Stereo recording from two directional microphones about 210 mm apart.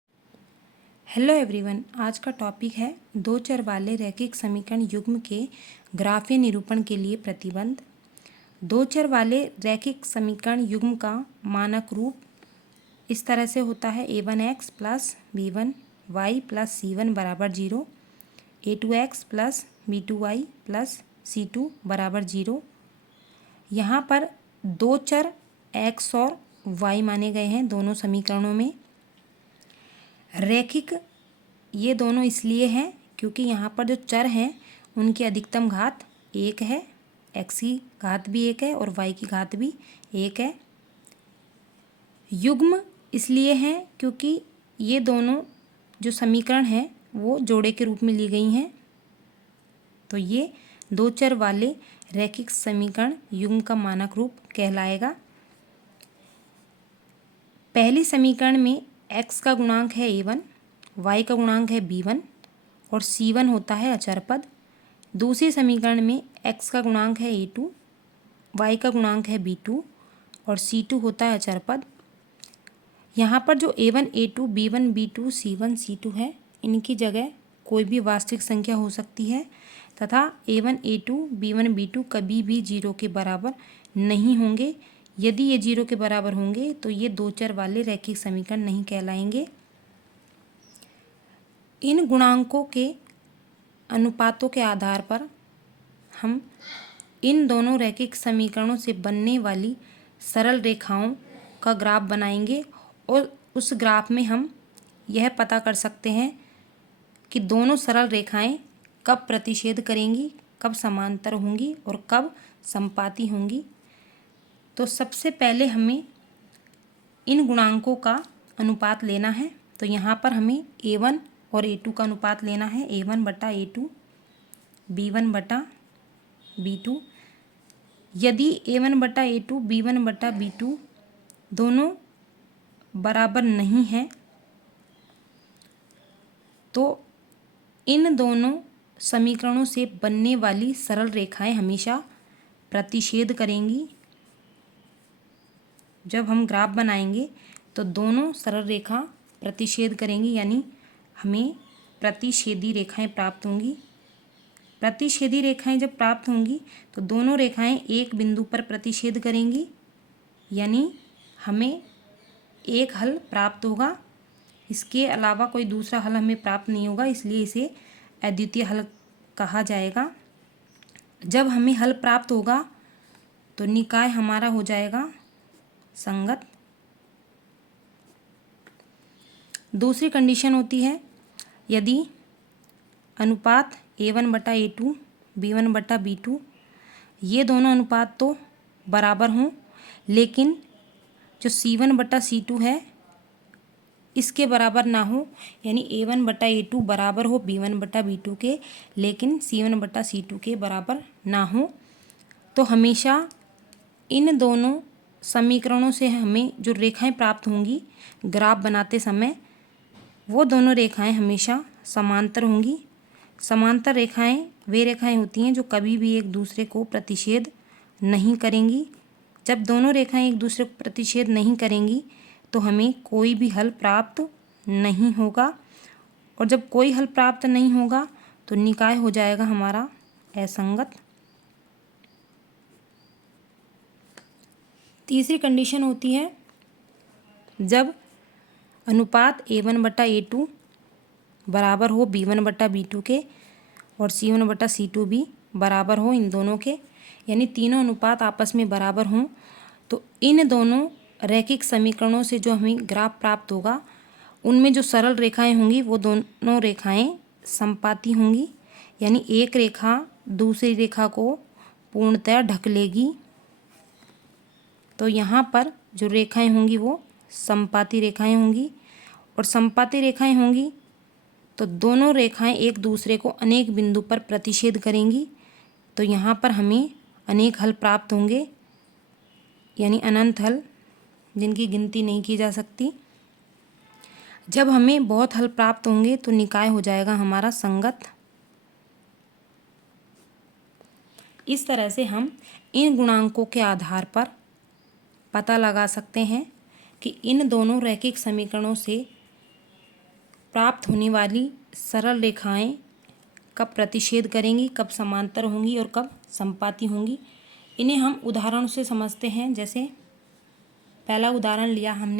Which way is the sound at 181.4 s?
50° right (ahead or behind).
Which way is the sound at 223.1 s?
45° right (ahead or behind).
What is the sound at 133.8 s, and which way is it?
A woman's voice, 45° right (ahead or behind).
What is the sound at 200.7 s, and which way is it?
A woman's voice, 35° right (ahead or behind).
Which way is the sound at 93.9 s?
45° right (ahead or behind).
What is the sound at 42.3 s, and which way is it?
A woman's voice, 45° right (ahead or behind).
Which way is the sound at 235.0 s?
40° right (ahead or behind).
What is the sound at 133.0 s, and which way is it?
Speech, 45° right (ahead or behind).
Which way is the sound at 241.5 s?
45° right (ahead or behind).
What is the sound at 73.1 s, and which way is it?
Speech, 45° right (ahead or behind).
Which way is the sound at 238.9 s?
45° right (ahead or behind).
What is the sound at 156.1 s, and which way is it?
A woman's voice, 45° right (ahead or behind).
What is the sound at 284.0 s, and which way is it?
Speech, 45° right (ahead or behind).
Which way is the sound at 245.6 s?
45° right (ahead or behind).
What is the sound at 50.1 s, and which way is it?
Speech, 45° right (ahead or behind).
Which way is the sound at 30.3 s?
40° right (ahead or behind).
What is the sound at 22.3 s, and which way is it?
A woman's voice, 45° right (ahead or behind).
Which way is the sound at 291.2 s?
30° right (ahead or behind).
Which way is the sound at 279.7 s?
40° right (ahead or behind).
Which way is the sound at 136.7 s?
50° right (ahead or behind).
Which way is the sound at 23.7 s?
45° right (ahead or behind).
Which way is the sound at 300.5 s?
35° right (ahead or behind).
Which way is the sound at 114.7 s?
45° right (ahead or behind).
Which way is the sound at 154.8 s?
45° right (ahead or behind).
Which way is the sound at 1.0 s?
40° right (ahead or behind).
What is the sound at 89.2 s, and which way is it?
Speech, 45° right (ahead or behind).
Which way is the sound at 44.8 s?
45° right (ahead or behind).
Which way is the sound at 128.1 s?
45° right (ahead or behind).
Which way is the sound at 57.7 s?
45° right (ahead or behind).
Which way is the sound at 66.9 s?
45° right (ahead or behind).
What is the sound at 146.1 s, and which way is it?
A woman's voice, 45° right (ahead or behind).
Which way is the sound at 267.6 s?
40° right (ahead or behind).